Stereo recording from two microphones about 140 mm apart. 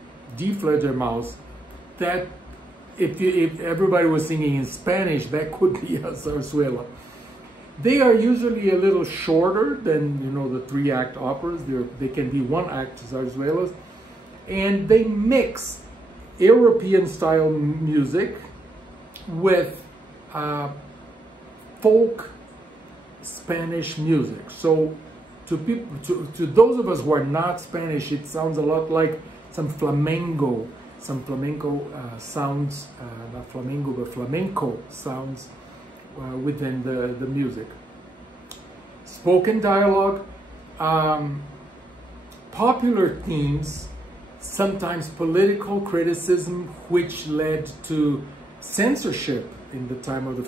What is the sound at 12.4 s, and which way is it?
A man's voice, 15° right (ahead or behind).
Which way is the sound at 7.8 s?
20° right (ahead or behind).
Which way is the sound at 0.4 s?
15° right (ahead or behind).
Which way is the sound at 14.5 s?
25° right (ahead or behind).